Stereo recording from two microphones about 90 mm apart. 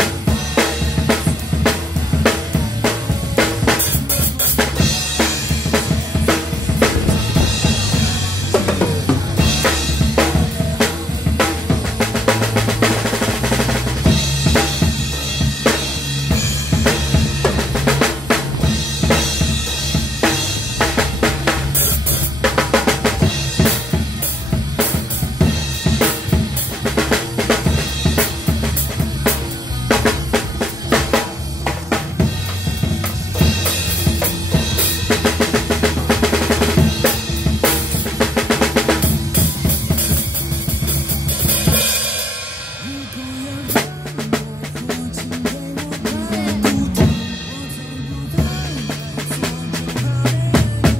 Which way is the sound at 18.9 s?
Centre (ahead or behind).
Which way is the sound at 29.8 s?
Centre (ahead or behind).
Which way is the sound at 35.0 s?
Centre (ahead or behind).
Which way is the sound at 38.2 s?
Centre (ahead or behind).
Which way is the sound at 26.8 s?
Centre (ahead or behind).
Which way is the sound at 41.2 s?
20° right (ahead or behind).